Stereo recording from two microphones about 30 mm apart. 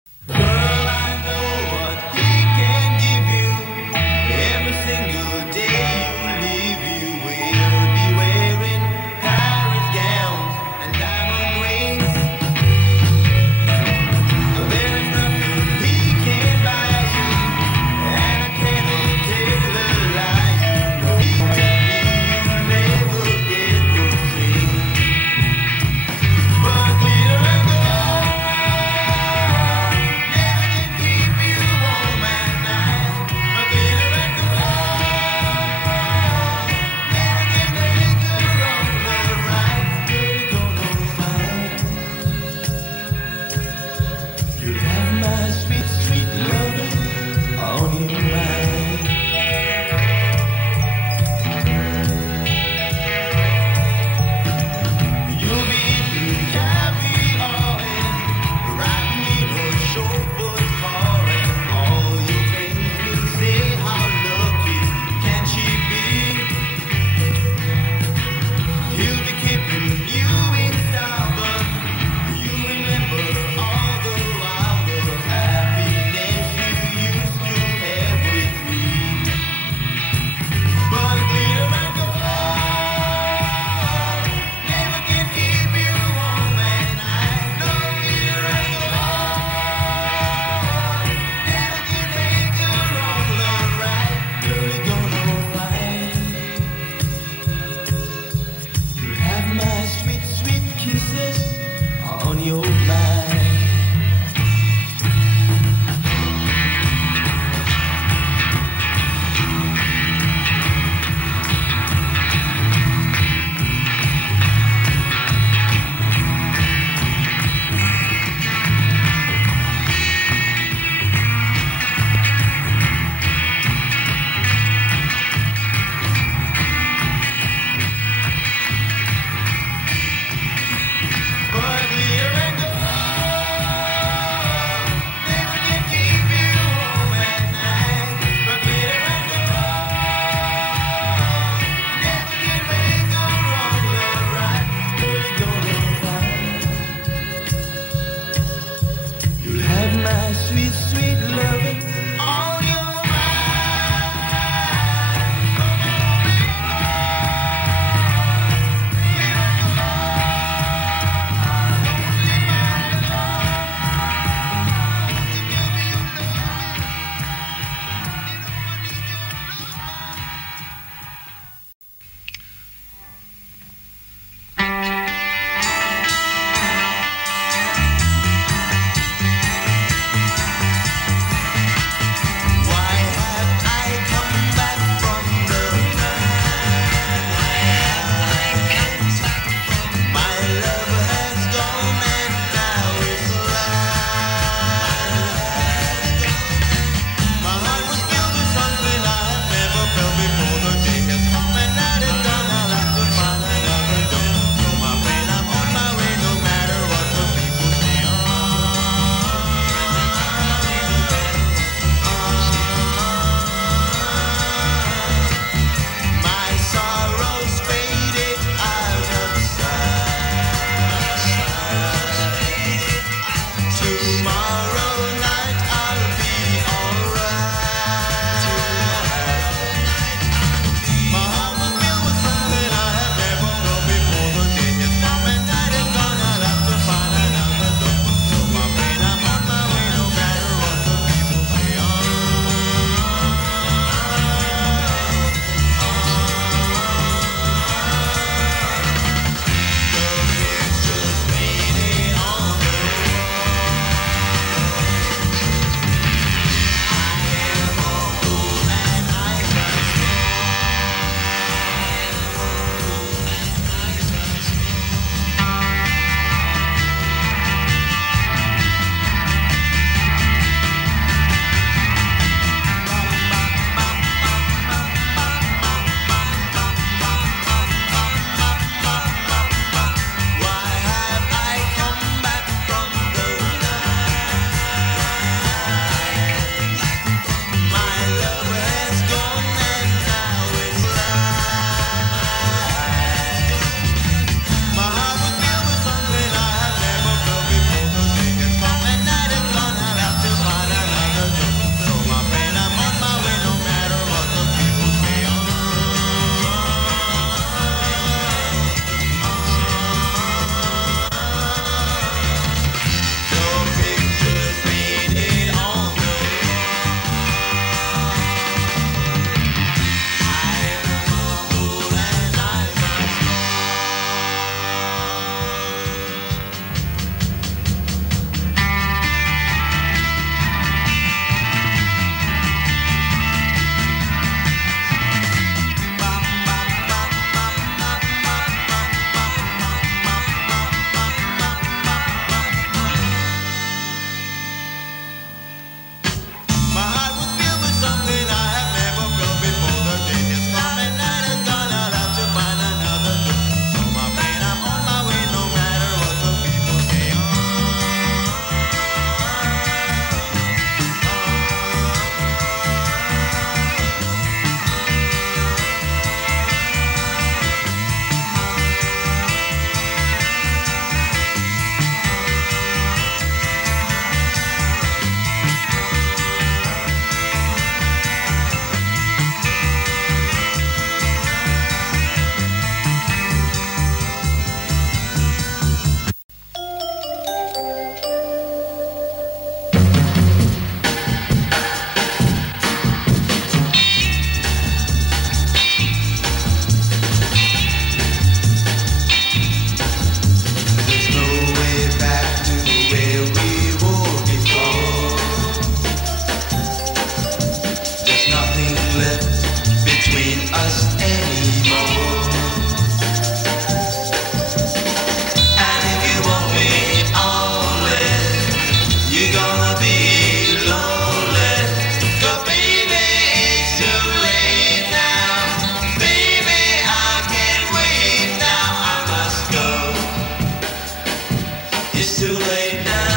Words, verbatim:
Tomorrow night I'll be alright. Tomorrow night I'll be alright. My heart was filled with something I have never known before. The day is come and night is gone. I'll have to find another door. So my pain, I'm on my way, no matter what the people say. Oh,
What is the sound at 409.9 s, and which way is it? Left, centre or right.
Music, centre.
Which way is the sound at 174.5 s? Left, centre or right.
Centre.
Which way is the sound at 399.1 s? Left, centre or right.
Centre.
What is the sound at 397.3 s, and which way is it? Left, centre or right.
Music, centre.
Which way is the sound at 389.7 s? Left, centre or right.
Left.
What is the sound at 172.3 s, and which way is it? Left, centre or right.
Clicking, centre.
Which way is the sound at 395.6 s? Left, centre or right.
Centre.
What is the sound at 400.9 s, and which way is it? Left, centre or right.
Music, centre.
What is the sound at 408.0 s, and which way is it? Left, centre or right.
Music, left.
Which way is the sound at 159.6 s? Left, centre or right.
Left.